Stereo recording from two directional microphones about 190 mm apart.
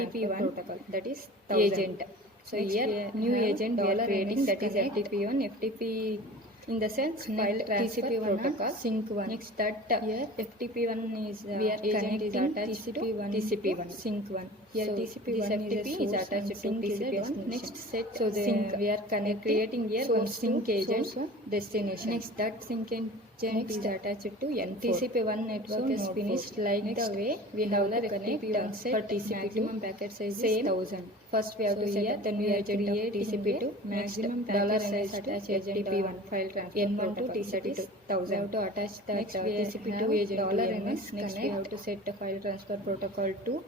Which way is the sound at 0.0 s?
50° right (ahead or behind).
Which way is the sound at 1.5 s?
50° right (ahead or behind).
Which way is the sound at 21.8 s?
50° right (ahead or behind).